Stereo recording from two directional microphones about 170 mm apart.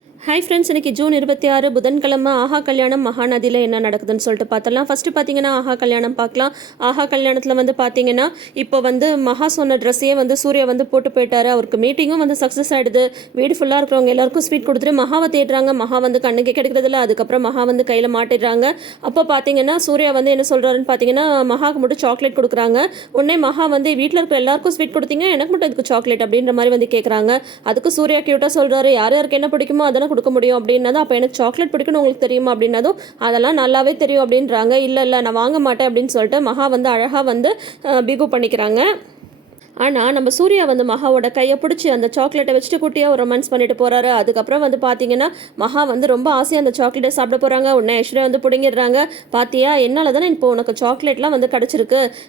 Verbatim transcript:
Hi friends, இன்றைக்கி June இருபத்தி ஆறு புதன்கிழமை ஆஹா கல்யாணம் மகாநதியில் என்ன நடக்குதுன்னு சொல்லிட்டு பார்த்தலாம். ஃபஸ்ட்டு பார்த்தீங்கன்னா ஆஹா கல்யாணம் பார்க்கலாம். ஆஹா கல்யாணத்தில் வந்து பார்த்தீங்கன்னா இப்போ வந்து மகா சொன்ன ட்ரெஸ்ஸையே வந்து சூர்யா வந்து போட்டு போயிட்டார். அவருக்கு மீட்டிங்கும் வந்து சக்ஸஸ் ஆகிடுது. வீடு ஃபுல்லாக இருக்கிறவங்க எல்லாருக்கும் ஸ்வீட் கொடுத்துட்டு மகாவை தேடுறாங்க. மகா வந்து கண்ணுக்கு கிடைக்கிறதில்ல. அதுக்கப்புறம் மகா வந்து கையில் மாட்டிடுறாங்க. அப்போ பார்த்தீங்கன்னா சூர்யா வந்து என்ன சொல்கிறாருன்னு பார்த்தீங்கன்னா மகாவுக்கு மட்டும் சாக்லேட் கொடுக்குறாங்க. உடனே மகா வந்து வீட்டில் இருக்கிற எல்லாருக்கும் ஸ்வீட் கொடுத்தீங்க, எனக்கு மட்டும் இதுக்கு சாக்லேட் அப்படின்ற மாதிரி வந்து கேட்குறாங்க. அதுக்கு சூர்யா க்யூட்டாக சொல்கிறாரு, யார் யாருக்கு என்ன பிடிக்குமோ அதெல்லாம் கொடுக்க முடியும் அப்படின்னதும், அப்போ எனக்கு சாக்லேட் பிடிக்கணும் உங்களுக்கு தெரியுமா அப்படின்னதும், அதெல்லாம் நல்லாவே தெரியும் அப்படின்றாங்க. இல்லை இல்லை நான் வாங்க மாட்டேன் அப்படின்னு சொல்லிட்டு மகா வந்து அழகாக வந்து பிகு பண்ணிக்கிறாங்க. ஆனால் நம்ம சூர்யா வந்து மகாவோட கையை பிடிச்சி அந்த சாக்லேட்டை வச்சுட்டு குட்டியாக ஒரு ரொமான்ஸ் பண்ணிட்டு போகிறாரு. அதுக்கப்புறம் வந்து பார்த்தீங்கன்னா மகா வந்து ரொம்ப ஆசையாக அந்த சாக்லேட்டை சாப்பிட போகிறாங்க. உடனே ஐஸ்வர்யா வந்து பிடிங்கிடுறாங்க. பார்த்தியா, என்னால் தானே இப்போ உனக்கு சாக்லேட்லாம் வந்து கிடச்சிருக்கு,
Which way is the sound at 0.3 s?
35° right (ahead or behind).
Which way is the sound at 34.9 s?
25° right (ahead or behind).